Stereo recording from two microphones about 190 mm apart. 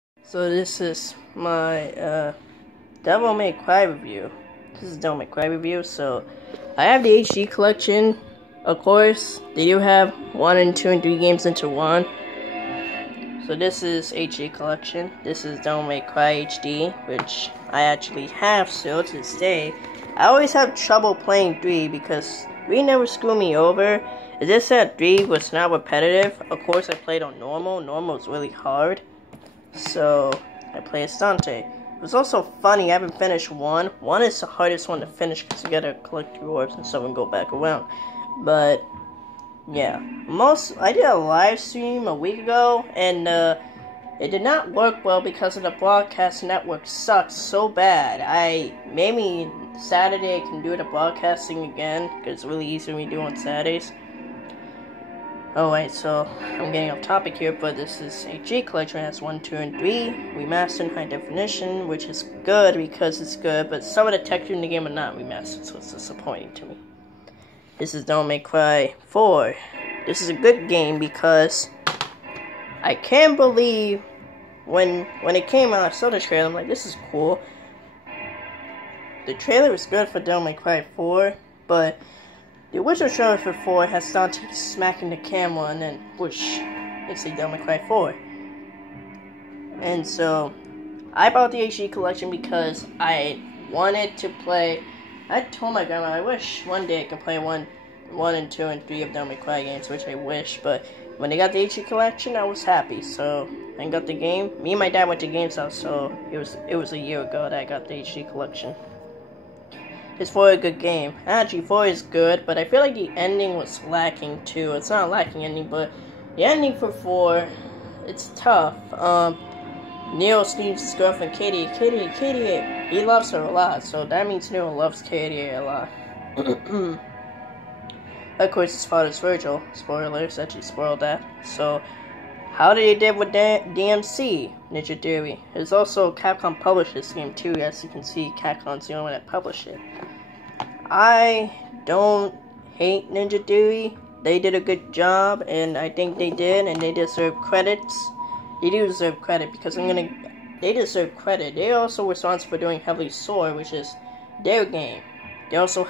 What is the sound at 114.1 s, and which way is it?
Speech, 15° left (ahead or behind).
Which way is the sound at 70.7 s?
10° left (ahead or behind).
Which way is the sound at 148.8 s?
20° left (ahead or behind).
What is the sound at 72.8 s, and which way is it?
Speech, 15° left (ahead or behind).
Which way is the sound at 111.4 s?
20° left (ahead or behind).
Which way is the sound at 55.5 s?
10° left (ahead or behind).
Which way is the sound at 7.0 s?
15° left (ahead or behind).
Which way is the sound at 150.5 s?
30° left (ahead or behind).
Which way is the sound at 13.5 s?
10° left (ahead or behind).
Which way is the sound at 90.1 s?
15° left (ahead or behind).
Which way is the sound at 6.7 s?
Centre (ahead or behind).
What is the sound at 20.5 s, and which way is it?
Speech, 20° left (ahead or behind).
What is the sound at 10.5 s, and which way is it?
Speech, 15° left (ahead or behind).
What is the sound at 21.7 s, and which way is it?
Speech, 40° left (ahead or behind).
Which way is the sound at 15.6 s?
Centre (ahead or behind).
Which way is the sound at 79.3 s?
25° left (ahead or behind).